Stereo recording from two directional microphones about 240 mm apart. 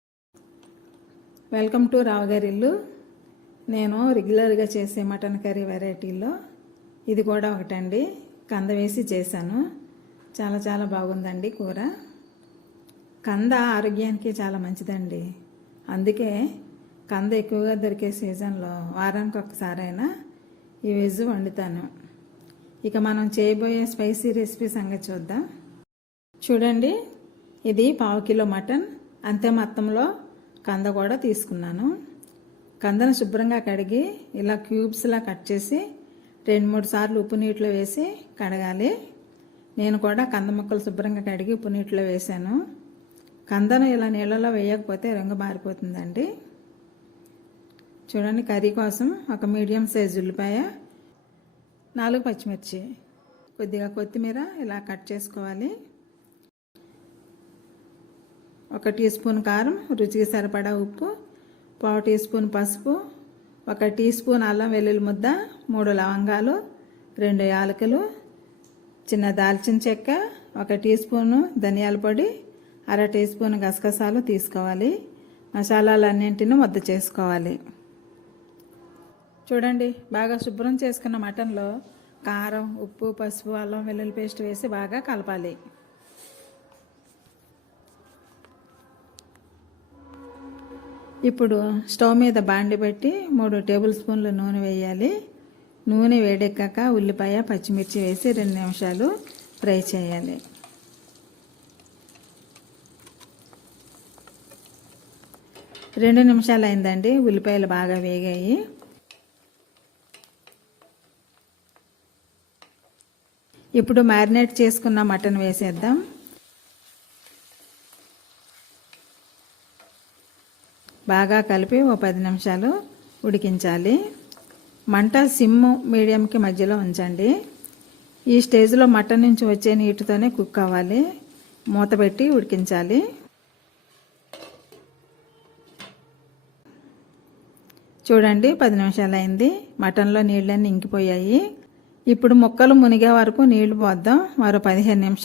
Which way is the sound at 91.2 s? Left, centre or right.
Left.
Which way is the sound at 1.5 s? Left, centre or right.
Left.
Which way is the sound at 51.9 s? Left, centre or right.
Left.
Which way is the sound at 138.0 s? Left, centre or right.
Left.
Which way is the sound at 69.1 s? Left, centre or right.
Left.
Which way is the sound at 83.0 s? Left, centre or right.
Left.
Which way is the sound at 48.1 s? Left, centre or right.
Left.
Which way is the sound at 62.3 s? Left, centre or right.
Left.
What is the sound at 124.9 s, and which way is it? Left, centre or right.
A woman's voice, left.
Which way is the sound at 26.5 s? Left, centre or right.
Left.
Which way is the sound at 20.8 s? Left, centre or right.
Left.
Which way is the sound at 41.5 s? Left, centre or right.
Left.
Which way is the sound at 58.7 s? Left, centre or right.
Left.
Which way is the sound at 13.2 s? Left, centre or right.
Left.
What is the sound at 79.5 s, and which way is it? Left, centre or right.
A woman's voice, left.